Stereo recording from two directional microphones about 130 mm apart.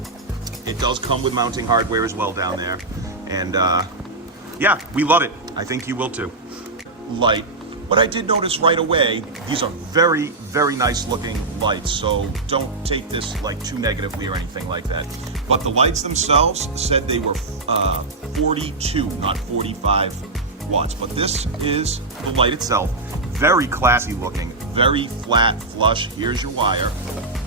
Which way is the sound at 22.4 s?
35° right (ahead or behind).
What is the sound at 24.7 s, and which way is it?
Speech, 40° right (ahead or behind).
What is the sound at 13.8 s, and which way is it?
Speech, 35° right (ahead or behind).